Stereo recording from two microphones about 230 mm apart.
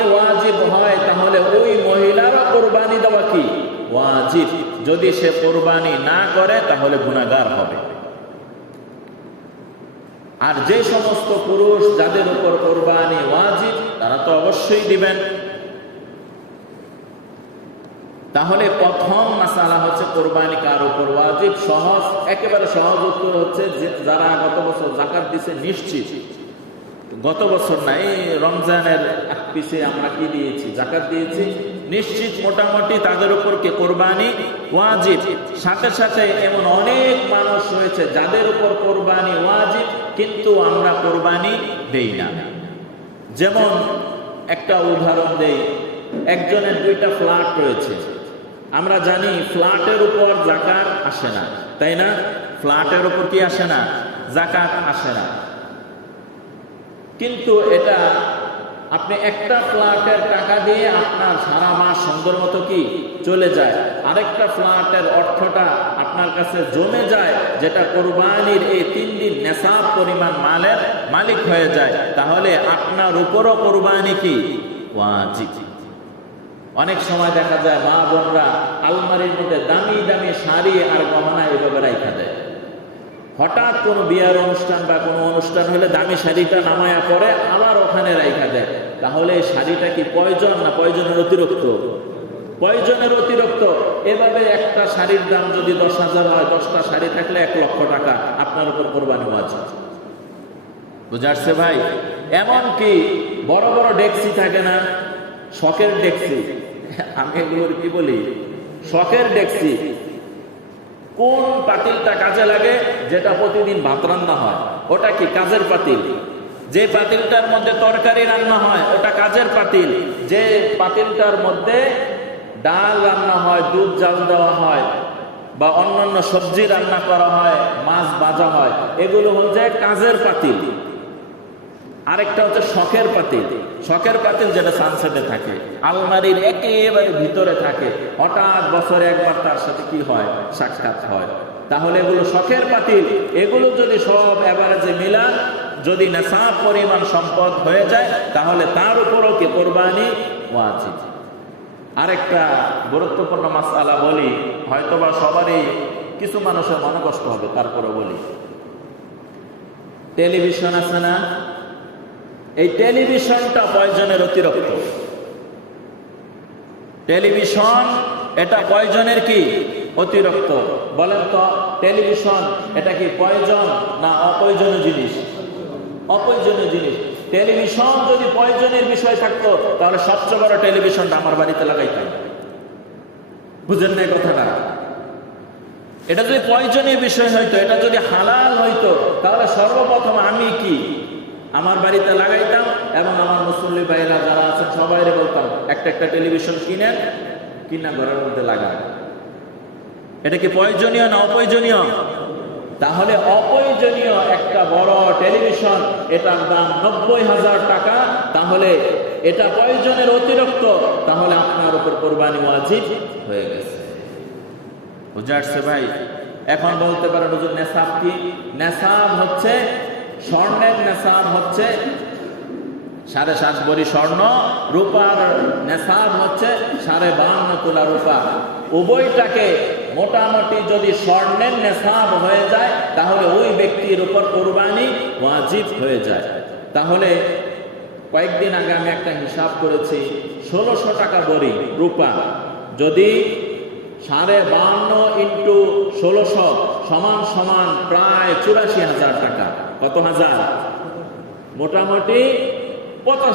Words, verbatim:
ওয়াজিব হয় তাহলে ওই মহিলারও কোরবানি দেওয়া কি ওয়াজিব। যদি সে কোরবানি না করে তাহলে গুনাহগার হবে। আর যে সমস্ত পুরুষ যাদের উপর কোরবানি ওয়াজিব তারা তো অবশ্যই দিবেন। তাহলে প্রথম মাসালা হচ্ছে কোরবানি কার উপর ওয়াজিব। সহজ, একেবারে সহজ উত্তর হচ্ছে যারা গত বছর যাকাত দিছে নিশ্চিত, গত বছর না এই রমজানের এক পিছে আমরা কি দিয়েছি যাকাত দিয়েছি নিশ্চিত, মোটামুটি তাদের উপর কে কোরবানি ওয়াজিব। সাথে সাথে এমন অনেক মানুষ রয়েছে যাদের উপর কোরবানি ওয়াজিব কিন্তু আমরা কোরবানি দেই না। যেমন একটা উদাহরণ দেই, একজনের দুইটা ফ্ল্যাট রয়েছে, আমরা জানি ফ্ল্যাটের উপর যাকাত আসে না, তাই না? ফ্ল্যাটের উপর কি আসে না? যাকাত আসে না। কিন্তু এটা আপনি একটা ফ্ল্যাটের টাকা দিয়ে আপনার সারা মাস সুন্দর মতো কি চলে যায়, আরেকটা ফ্ল্যাটের অর্থটা আপনার কাছে জমে যায় যেটা কোরবানির এই তিন দিন নেশাব পরিমাণ মালের মালিক হয়ে যায়, তাহলে আপনার উপরও কোরবানি কি ওয়াজিব। অনেক সময় দেখা যায় মা বোনরা আলমারির মধ্যে দামি দামি শাড়ি আর গহনা এভাবে রাখা দেয়। হঠাৎ কোনো বিয়ার অনুষ্ঠান বা কোনো অনুষ্ঠান হলে দামি শাড়িটা নামায়া পরে আবার ওখানে রাখা দেয়, তাহলে শাড়িটা কি প্রয়োজন না প্রয়োজনের অতিরিক্ত? প্রয়োজনের অতিরিক্ত। এভাবে একটা শাড়ির দাম যদি দশ হাজার হয়, দশটা শাড়ি থাকলে এক লক্ষ টাকা আপনার উপর কোরবানি ওয়াজিব। বুঝা আসছে ভাই? এমন কি বড় বড় ডেক্সি থাকে না, শখের ডেক্সি, আমি এগুলোর কি বলি শখের ডেক্সি, কোন পাতিলটা কাজে লাগে? যেটা প্রতিদিন ভাত রান্না হয় ওটা কি কাজের পাতিল। যে পাতিলটার মধ্যে তরকারি রান্না হয় ওটা কাজের পাতিল। যে পাতিলটার মধ্যে ডাল রান্না হয়, দুধ জাল দেওয়া হয় বা অন্যান্য সবজি রান্না করা হয়, মাছ ভাজা হয়, এগুলো হচ্ছে কাজের পাতিল। আরেকটা হচ্ছে শখের পাতিল। শখের পাতিল যেটা সানসেটে থাকে, আলমারির একেবারে ভিতরে থাকে, হঠাৎ বছরে একবার তার সাথে কি হয় সাক্ষাৎ হয়, তাহলে এগুলো শখের পাতিল। এগুলো যদি সব এভারেজে মিলান, যদি নেশাব পরিমাণ সম্পদ হয়ে যায় তাহলে তার উপরও কি কোরবানি ওয়াজিব। আরেকটা গুরুত্বপূর্ণ মাসআলা বলি, হয়তোবা সবারই কিছু মানুষের মনে কষ্ট হবে, তারপরে বলি। টেলিভিশন আছে না, এই টেলিভিশনটা প্রয়োজনের অতিরিক্ত। টেলিভিশন এটা প্রয়োজনের কি অতিরিক্ত। বলেন তো টেলিভিশন এটা কি প্রয়োজন না অপ্রয়োজনীয় জিনিস? অপ্রয়োজনীয় জিনিস। টেলিভিশন যদি প্রয়োজনের বিষয় থাকতো তাহলে সবচেয়ে বড় টেলিভিশনটা আমার বাড়িতে লাগাইতাম। বুঝেন না কথাটা? এটা যদি প্রয়োজনীয় বিষয় হইতো, এটা যদি হালাল হইতো, তাহলে সর্বপ্রথম আমি কি আমার বাড়িতে লাগাইতাম এবং আমার মুসল্লি ভাইরা যারা আছেন সবাই বলতাম একটা একটা টেলিভিশন কিনেন, কিনা ঘরের মধ্যে লাগান। এটা কি প্রয়োজনীয় না অপ্রয়োজনীয়? তাহলে অপ্রয়োজনীয় একটা বড় টেলিভিশন, এটার দাম নব্বই হাজার টাকা, তাহলে এটা প্রয়োজনের অতিরিক্ত, তাহলে আপনার উপর কোরবানি ওয়াজিব হয়ে গেছে। বুঝা আসছে ভাই? এখন বলতে পারেন হুজুর নেশাব কি? নেশাব হচ্ছে স্বর্ণের নেশাব হচ্ছে সাড়ে সাত ভরি স্বর্ণ, রূপার নেশাব হচ্ছে সাড়ে বান্ন তোলা রূপা। উভয়টাকে মোটামুটি যদি স্বর্ণের নেশাব হয়ে যায় তাহলে ওই ব্যক্তির উপর কোরবানি ওয়াজিব হয়ে যায়। তাহলে কয়েকদিন আগে আমি একটা হিসাব করেছি, ষোলোশো টাকা ভরি রূপা যদি সাড়ে বান্ন ইন্টু ষোলোশো সমান সমান প্রায় চুরাশি হাজার টাকা। কত হাজার? মোটামুটি পঁচাশি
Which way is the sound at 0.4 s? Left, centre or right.
Right.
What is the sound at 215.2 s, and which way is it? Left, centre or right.
A man's voice, right.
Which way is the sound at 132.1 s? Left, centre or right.
Right.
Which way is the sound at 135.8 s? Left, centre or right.
Right.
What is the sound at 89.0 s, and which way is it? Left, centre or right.
A man's voice, right.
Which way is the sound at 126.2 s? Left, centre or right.
Right.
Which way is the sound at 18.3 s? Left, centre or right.
Right.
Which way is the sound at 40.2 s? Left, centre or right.
Right.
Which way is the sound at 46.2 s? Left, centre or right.
Right.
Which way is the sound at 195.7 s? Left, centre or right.
Right.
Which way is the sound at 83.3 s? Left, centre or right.
Right.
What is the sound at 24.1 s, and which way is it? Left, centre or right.
Music, right.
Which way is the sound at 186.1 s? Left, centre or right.
Right.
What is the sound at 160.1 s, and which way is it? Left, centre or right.
A man's voice, right.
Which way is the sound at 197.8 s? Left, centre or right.
Right.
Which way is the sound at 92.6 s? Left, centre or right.
Right.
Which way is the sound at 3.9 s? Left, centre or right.
Right.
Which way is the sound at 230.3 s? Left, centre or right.
Right.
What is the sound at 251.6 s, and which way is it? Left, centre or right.
A man's voice, right.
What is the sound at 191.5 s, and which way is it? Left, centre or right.
A man's voice, right.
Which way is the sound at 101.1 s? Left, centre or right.
Right.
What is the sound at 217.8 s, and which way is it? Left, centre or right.
A man's voice, right.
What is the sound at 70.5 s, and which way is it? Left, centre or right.
A man's voice, right.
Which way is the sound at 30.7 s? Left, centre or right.
Right.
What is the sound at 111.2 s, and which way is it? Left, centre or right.
A man's voice, right.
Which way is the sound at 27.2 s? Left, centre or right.
Right.